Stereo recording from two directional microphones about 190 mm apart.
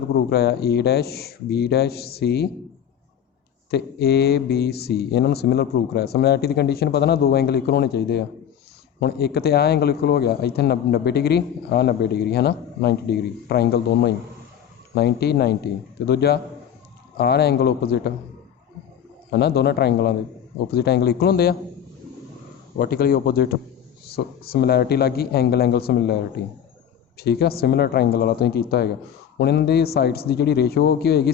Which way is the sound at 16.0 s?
60° left (ahead or behind).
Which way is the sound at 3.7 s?
60° left (ahead or behind).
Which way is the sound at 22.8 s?
50° left (ahead or behind).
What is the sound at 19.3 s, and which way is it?
A man's voice, 60° left (ahead or behind).